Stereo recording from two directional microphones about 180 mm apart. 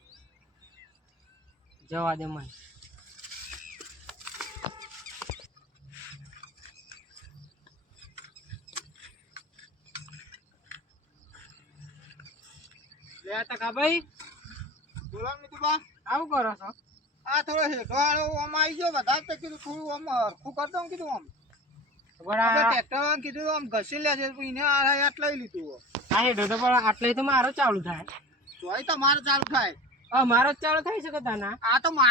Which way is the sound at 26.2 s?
10° right (ahead or behind).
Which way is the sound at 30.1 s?
10° right (ahead or behind).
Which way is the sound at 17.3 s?
40° right (ahead or behind).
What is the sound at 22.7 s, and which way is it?
A man's voice, 40° right (ahead or behind).